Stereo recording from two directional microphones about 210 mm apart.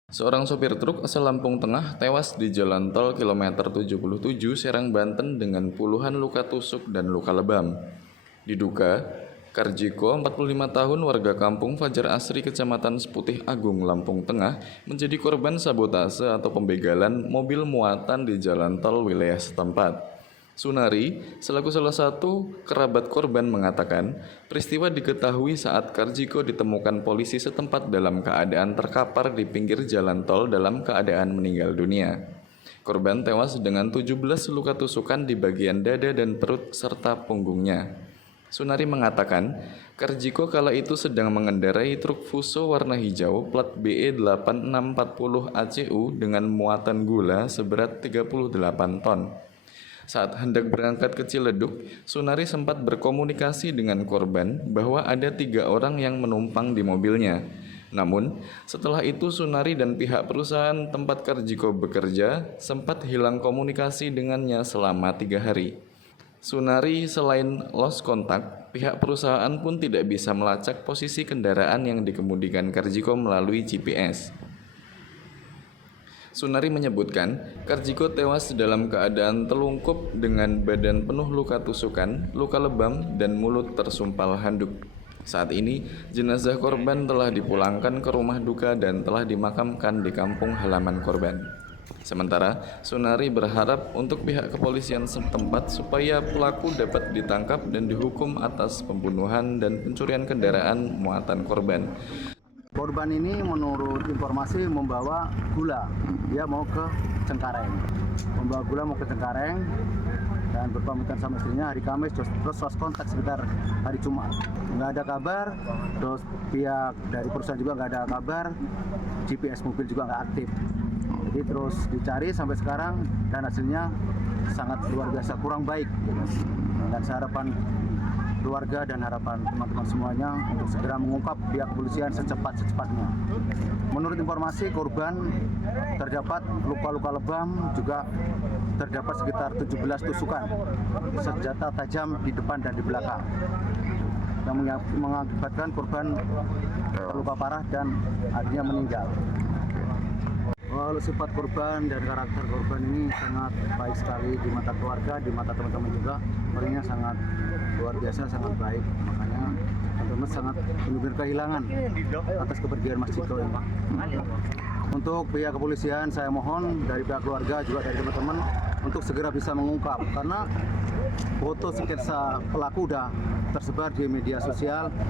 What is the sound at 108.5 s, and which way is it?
Speech, 10° left (ahead or behind).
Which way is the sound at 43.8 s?
45° left (ahead or behind).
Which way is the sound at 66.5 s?
50° left (ahead or behind).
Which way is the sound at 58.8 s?
45° left (ahead or behind).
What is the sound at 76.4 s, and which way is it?
Speech, 45° left (ahead or behind).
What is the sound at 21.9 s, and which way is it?
Speech, 45° left (ahead or behind).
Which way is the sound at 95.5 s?
50° left (ahead or behind).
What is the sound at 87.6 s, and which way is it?
A man's voice, 50° left (ahead or behind).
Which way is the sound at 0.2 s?
45° left (ahead or behind).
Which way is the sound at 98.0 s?
50° left (ahead or behind).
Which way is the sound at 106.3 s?
15° left (ahead or behind).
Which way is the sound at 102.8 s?
15° left (ahead or behind).